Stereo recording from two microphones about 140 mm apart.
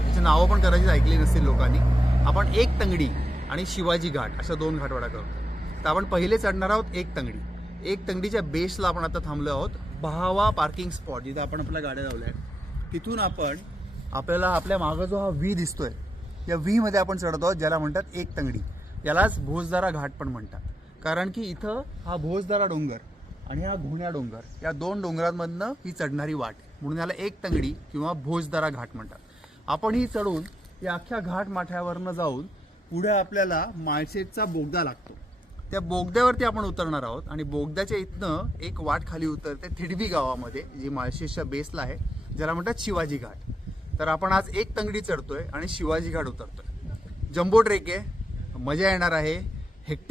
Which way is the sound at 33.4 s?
85° left.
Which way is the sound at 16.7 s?
25° right (ahead or behind).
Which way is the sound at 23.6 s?
40° right (ahead or behind).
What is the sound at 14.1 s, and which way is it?
Speech, 15° right (ahead or behind).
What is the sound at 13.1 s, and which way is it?
Speech, 85° right.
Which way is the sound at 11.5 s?
90° right.